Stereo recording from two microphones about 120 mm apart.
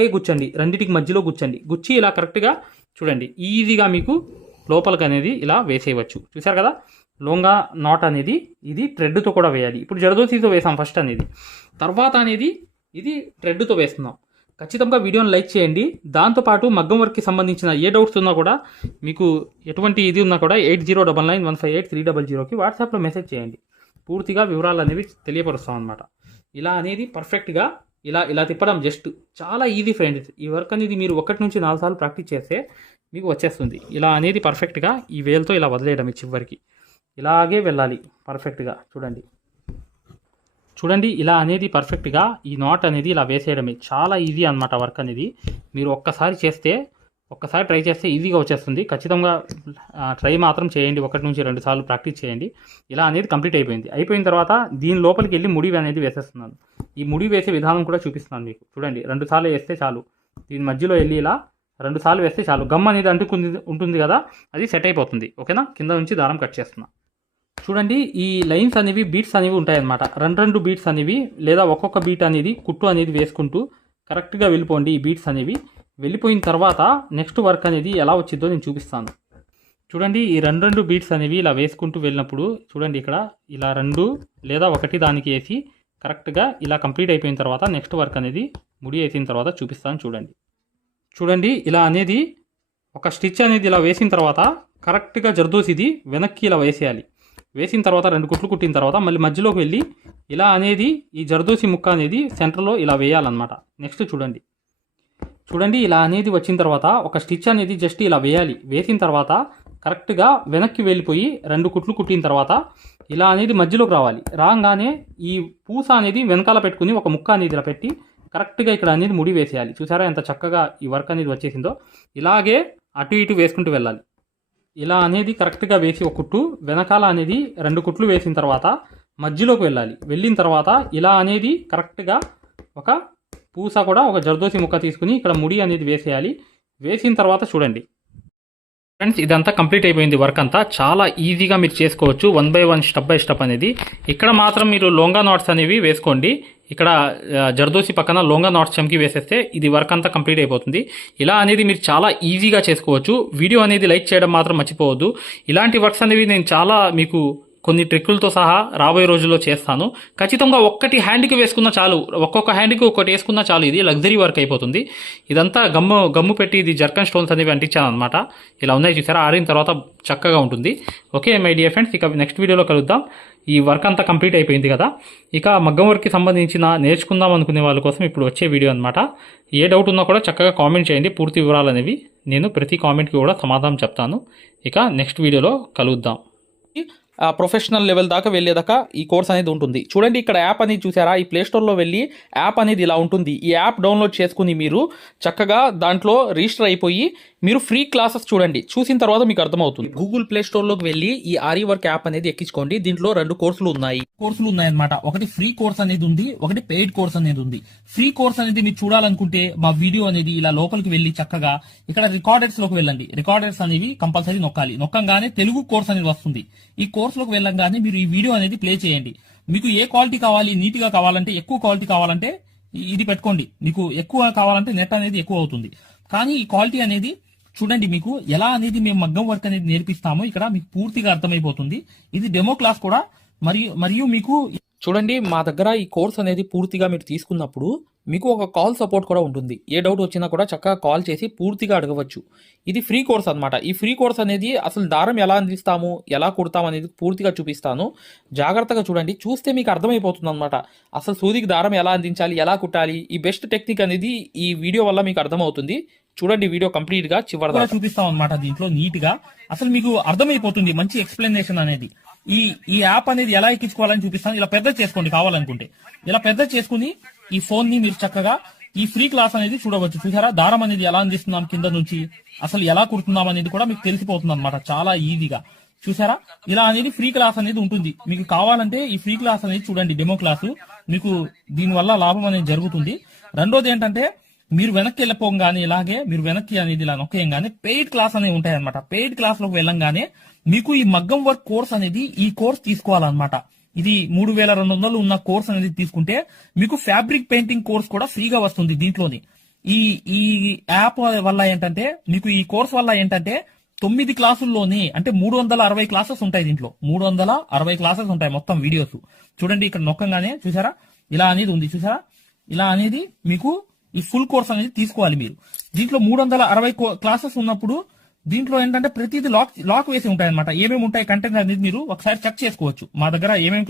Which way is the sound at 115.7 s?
35° right (ahead or behind).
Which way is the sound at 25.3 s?
55° right (ahead or behind).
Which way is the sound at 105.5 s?
40° right (ahead or behind).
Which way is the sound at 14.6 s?
40° right (ahead or behind).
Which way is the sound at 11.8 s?
55° right (ahead or behind).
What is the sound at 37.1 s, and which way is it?
Speech, 30° right (ahead or behind).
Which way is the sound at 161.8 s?
20° left (ahead or behind).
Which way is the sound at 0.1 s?
30° right (ahead or behind).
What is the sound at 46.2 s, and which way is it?
Speech, 40° right (ahead or behind).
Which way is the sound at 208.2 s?
30° left (ahead or behind).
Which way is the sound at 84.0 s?
40° right (ahead or behind).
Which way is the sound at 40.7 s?
30° right (ahead or behind).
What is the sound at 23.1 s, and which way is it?
Speech, 30° right (ahead or behind).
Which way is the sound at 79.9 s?
45° right (ahead or behind).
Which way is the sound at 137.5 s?
65° right (ahead or behind).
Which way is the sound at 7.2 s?
30° right (ahead or behind).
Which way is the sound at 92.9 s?
60° right (ahead or behind).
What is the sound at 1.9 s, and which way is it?
A man's voice, 50° right (ahead or behind).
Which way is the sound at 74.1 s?
40° right (ahead or behind).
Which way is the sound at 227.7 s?
30° left (ahead or behind).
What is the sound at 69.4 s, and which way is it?
Speech, 35° right (ahead or behind).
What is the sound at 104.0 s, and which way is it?
Speech, 40° right (ahead or behind).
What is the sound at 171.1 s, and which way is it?
Speech, 5° right (ahead or behind).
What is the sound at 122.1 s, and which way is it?
Speech, 50° right (ahead or behind).